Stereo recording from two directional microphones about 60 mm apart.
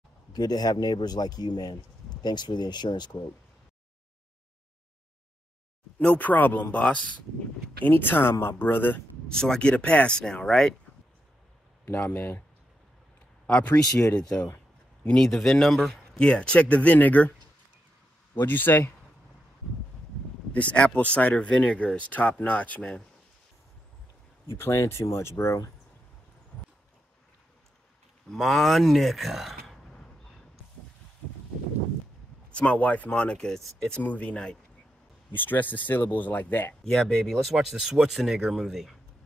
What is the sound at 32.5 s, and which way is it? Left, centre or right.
Speech, left.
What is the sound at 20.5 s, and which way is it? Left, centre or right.
Speech, left.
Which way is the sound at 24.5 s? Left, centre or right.
Left.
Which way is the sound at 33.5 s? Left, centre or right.
Centre.